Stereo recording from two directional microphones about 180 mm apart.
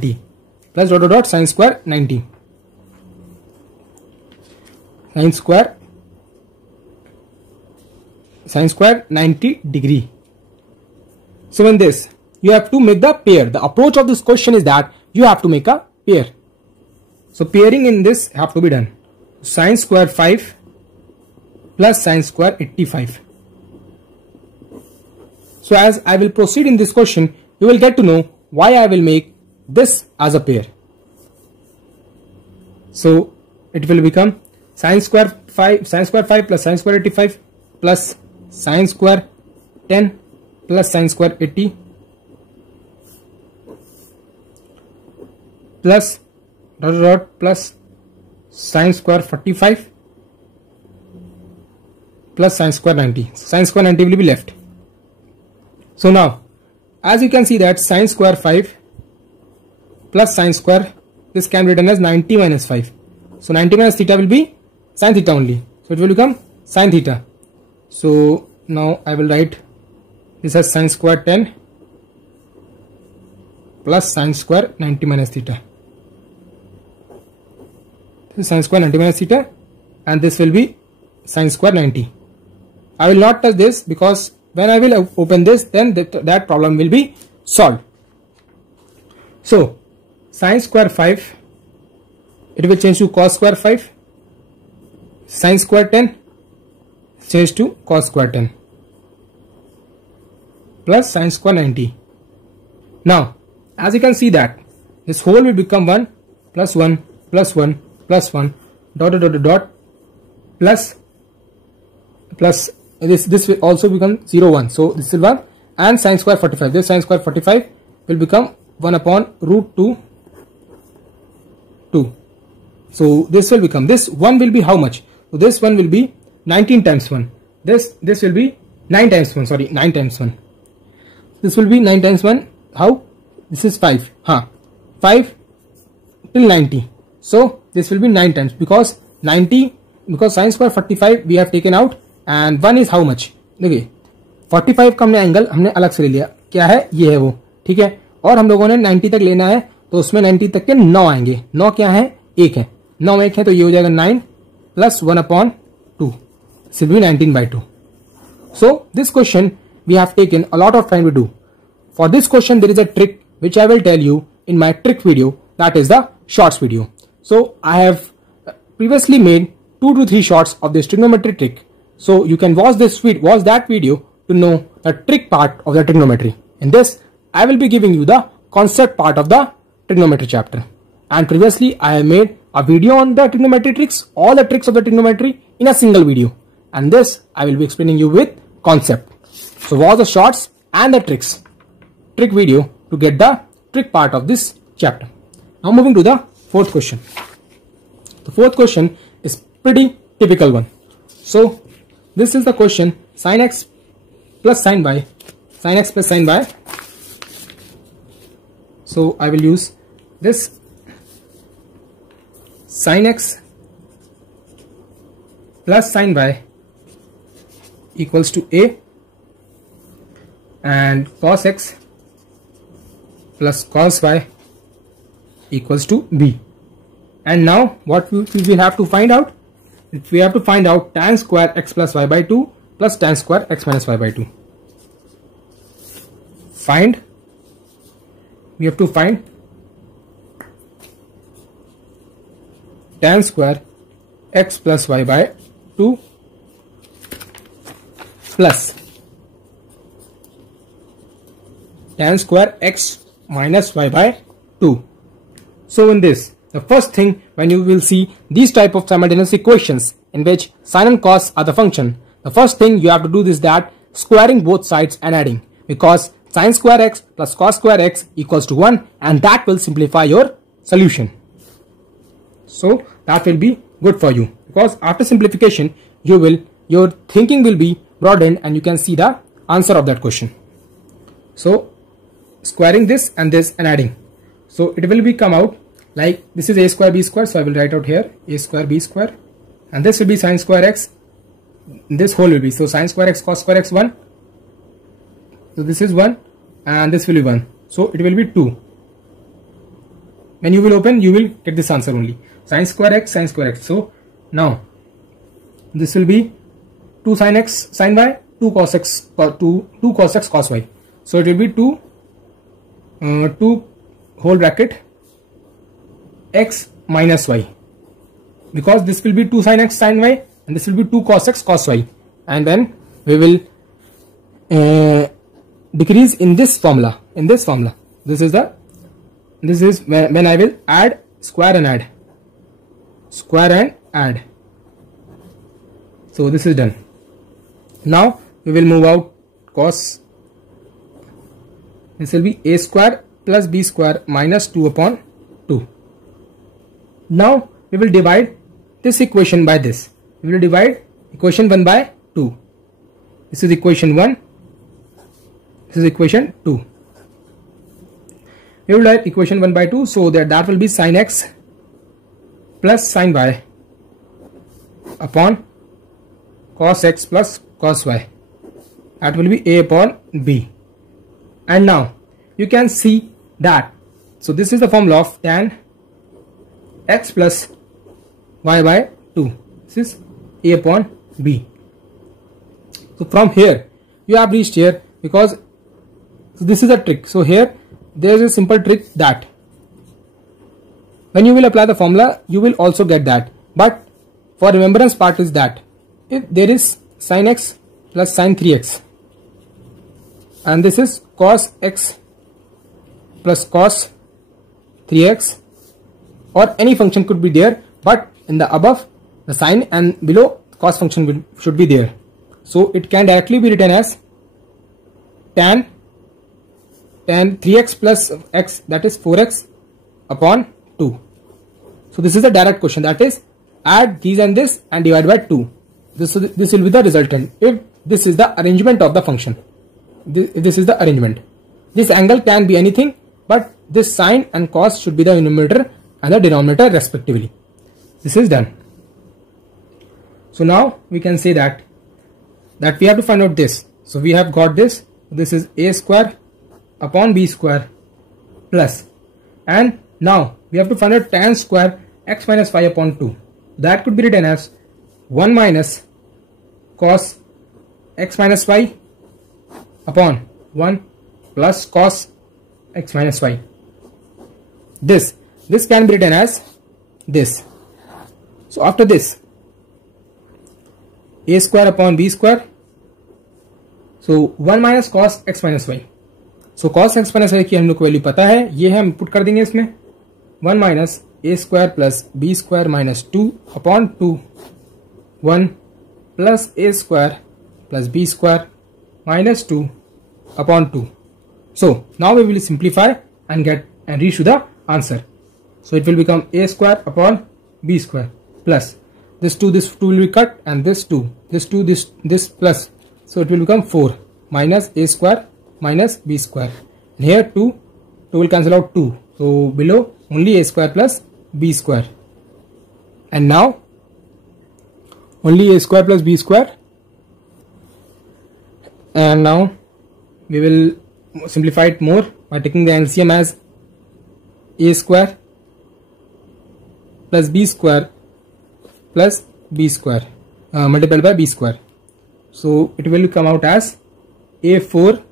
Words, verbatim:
Plus dot dot sine square ninety, sine square sine square ninety degree. So in this you have to make the pair. The approach of this question is that you have to make a pair. So pairing in this have to be done. Sin square five plus sin square eighty-five. So as I will proceed in this question, you will get to know why I will make this as a pair. So it will become sin square five, sin square five plus sin square eighty-five plus sin square ten plus sin square eighty plus dot dot plus sin square forty-five plus sin square ninety. Sin square ninety will be left. So now as you can see that sin square five plus sin square, this can be written as ninety minus five. So ninety minus theta will be sin theta only. So it will become sin theta. So now I will write this as sin square ten plus sin square ninety minus theta. This is sin square ninety minus theta and this will be sin square ninety. I will not touch this because when I will open this, then that, that problem will be solved. So sin square five, it will change to cos square five. Sin square ten change to cos square ten plus sin square ninety. Now as you can see that this whole will become one plus one plus one plus one dot dot dot dot plus plus this this will also become zero one. So this is one and sin square forty-five. This sin square forty-five will become one upon root two two. So this will become, this one will be how much? So this one will be nineteen times one. This this will be nine times one. Sorry, nine times one. This will be nine times one. How? This is five. Huh? five till ninety. So this will be nine times because ninety, because sin square forty-five we have taken out and one is how much? देखिए forty-five का हमने angle हमने अलग से ले लिया, क्या है? ये है वो, ठीक है. और हम लोगों ने ninety तक लेना है तो उसमें ninety तक के नौ आएंगे. नौ क्या है? एक है. नौ एक है तो ये हो जाएगा nine plus one upon two. This will be nineteen by two. So this question we have taken a lot of time to do. For this question there is a trick which I will tell you in my trick video, that is the shorts video. So I have previously made two to three shots of this trigonometry trick. So you can watch this video, watch that video to know the trick part of the trigonometry. In this I will be giving you the concept part of the trigonometry chapter. And previously I have made a video on the trigonometry tricks, all the tricks of the trigonometry in a single video. And this I will be explaining you with concept. So watch the shorts and the tricks, trick video to get the trick part of this chapter. Now moving to the fourth question. The fourth question is pretty typical one. So this is the question, sin x plus sin y, sin x plus sin y. So I will use this sin x plus sin y equals to a and cos x plus cos y equals to b. And now what we, we will have to find out? We have to find out tan square x plus y by two plus tan square x minus y by two. Find, we have to find tan square x plus y by two plus tan square x minus y by two. So in this, the first thing, when you will see these type of simultaneous equations in which sin and cos are the function, the first thing you have to do is that squaring both sides and adding, because sin square x plus cos square x equals to one, and that will simplify your solution. So that will be good for you, because after simplification you will your thinking will be broadened and you can see the answer of that question. So squaring this and this and adding, so it will be come out like this is a square b square, so I will write out here a square b square, and this will be sine square x, this whole will be, so sine square x cos square x one, so this is one and this will be one, so it will be two. When you will open you will get this answer only, sine square x sine square x. So now this will be two sine x sine y, two cos x, two, two cos x cos y, so it will be two uh, two whole bracket x minus y, because this will be two sine x sine y and this will be two cos x cos y, and then we will uh, decrease in this formula, in this formula this is the this is when, when I will add square and add square and add, so this is done. Now we will move out cos, this will be a square plus b square minus two upon two. Now we will divide this equation by this, we will divide equation one by two, this is equation one, this is equation two. We will write equation one by two, so that that will be sine x plus sine y upon cos x plus cos y, that will be a upon b. And now you can see that, so this is the formula of tan x plus y by two, this is a upon b. So from here you have reached here, because so this is a trick. So here there is a simple trick that when you will apply the formula you will also get that, but for remembrance part is that if there is sin x plus sin three x and this is cos x plus cos three x, or any function could be there, but in the above the sine and below cos function will, should be there, so it can directly be written as tan tan three x plus x, that is four x upon two. So this is a direct question, that is add these and this and divide by two. This this will be the resultant if this is the arrangement of the function. This, this is the arrangement. This angle can be anything, but this sine and cos should be the numerator and the denominator respectively. This is done. So now we can say that that we have to find out this. So we have got this. This is a square upon b square plus, and now we have to find out tan square x minus five upon two. That could be written as one minus cos x minus y upon one plus cos x minus y. This this can be written as this. So after this, a square upon b square, so one minus cos x minus y. So cos x minus y की हम लोग को value पता है, ये हम put कर देंगे इसमें, one minus A square plus B square minus two upon two, one plus A square plus B square minus two upon two. So now we will simplify and get and reach to the answer. So it will become a square upon b square plus this two, this two will be cut, and this two, this two, this this plus, so it will become four minus a square minus b square, and here two, two will cancel out two, so below only a square plus b square, and now only a square plus b square, and now we will simplify it more by taking the L C M as a square plus b square plus b square uh, multiplied by b square. So it will come out as a four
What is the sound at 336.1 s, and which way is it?
Speech, 55° right (ahead or behind).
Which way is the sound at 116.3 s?
25° right (ahead or behind).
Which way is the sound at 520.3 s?
50° right (ahead or behind).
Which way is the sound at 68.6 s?
35° right (ahead or behind).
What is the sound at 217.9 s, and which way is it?
Speech, 55° right (ahead or behind).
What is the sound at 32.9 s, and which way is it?
Speech, 45° right (ahead or behind).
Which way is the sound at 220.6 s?
60° right (ahead or behind).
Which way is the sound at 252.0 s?
35° right (ahead or behind).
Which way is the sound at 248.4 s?
35° right (ahead or behind).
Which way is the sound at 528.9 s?
35° right (ahead or behind).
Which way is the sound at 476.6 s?
40° right (ahead or behind).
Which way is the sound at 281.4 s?
55° right (ahead or behind).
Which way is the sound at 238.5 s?
45° right (ahead or behind).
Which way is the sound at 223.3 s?
55° right (ahead or behind).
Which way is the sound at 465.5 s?
40° right (ahead or behind).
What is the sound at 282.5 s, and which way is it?
Speech, 55° right (ahead or behind).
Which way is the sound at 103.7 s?
55° right (ahead or behind).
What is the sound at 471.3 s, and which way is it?
Speech, 45° right (ahead or behind).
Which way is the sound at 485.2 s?
50° right (ahead or behind).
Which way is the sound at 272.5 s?
50° right (ahead or behind).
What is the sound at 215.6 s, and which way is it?
Speech, 55° right (ahead or behind).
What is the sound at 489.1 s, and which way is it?
Speech, 50° right (ahead or behind).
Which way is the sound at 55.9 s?
45° right (ahead or behind).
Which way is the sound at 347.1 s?
55° right (ahead or behind).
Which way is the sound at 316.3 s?
55° right (ahead or behind).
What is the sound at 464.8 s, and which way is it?
Speech, 40° right (ahead or behind).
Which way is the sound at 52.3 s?
40° right (ahead or behind).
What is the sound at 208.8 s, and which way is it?
Speech, 45° right (ahead or behind).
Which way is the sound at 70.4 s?
45° right (ahead or behind).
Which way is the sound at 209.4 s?
50° right (ahead or behind).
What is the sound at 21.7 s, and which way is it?
Speech, 45° right (ahead or behind).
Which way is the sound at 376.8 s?
55° right (ahead or behind).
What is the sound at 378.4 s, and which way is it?
Speech, 45° right (ahead or behind).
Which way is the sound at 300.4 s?
50° right (ahead or behind).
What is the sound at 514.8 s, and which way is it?
Speech, 30° right (ahead or behind).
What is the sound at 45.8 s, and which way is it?
Speech, 45° right (ahead or behind).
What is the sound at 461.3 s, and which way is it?
Speech, 55° right (ahead or behind).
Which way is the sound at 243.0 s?
45° right (ahead or behind).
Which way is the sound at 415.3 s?
35° right (ahead or behind).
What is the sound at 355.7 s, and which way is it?
A man's voice, 50° right (ahead or behind).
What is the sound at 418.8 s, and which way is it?
Speech, 35° right (ahead or behind).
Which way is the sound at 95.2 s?
40° right (ahead or behind).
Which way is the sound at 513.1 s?
40° right (ahead or behind).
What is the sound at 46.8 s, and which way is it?
Speech, 50° right (ahead or behind).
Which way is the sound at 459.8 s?
50° right (ahead or behind).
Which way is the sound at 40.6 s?
45° right (ahead or behind).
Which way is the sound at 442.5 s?
45° right (ahead or behind).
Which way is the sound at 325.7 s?
30° right (ahead or behind).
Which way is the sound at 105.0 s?
40° right (ahead or behind).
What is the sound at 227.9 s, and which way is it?
Speech, 25° right (ahead or behind).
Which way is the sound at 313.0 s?
50° right (ahead or behind).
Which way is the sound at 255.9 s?
50° right (ahead or behind).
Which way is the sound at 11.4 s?
40° right (ahead or behind).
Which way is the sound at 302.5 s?
45° right (ahead or behind).